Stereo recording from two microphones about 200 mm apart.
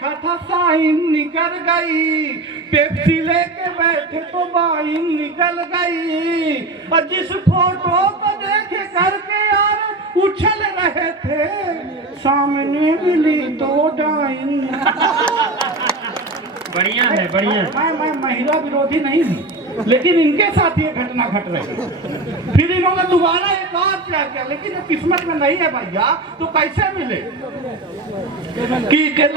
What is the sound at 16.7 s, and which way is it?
A man's voice, 25° right (ahead or behind).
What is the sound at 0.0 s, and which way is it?
A man's voice, 25° right (ahead or behind).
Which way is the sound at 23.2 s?
25° right (ahead or behind).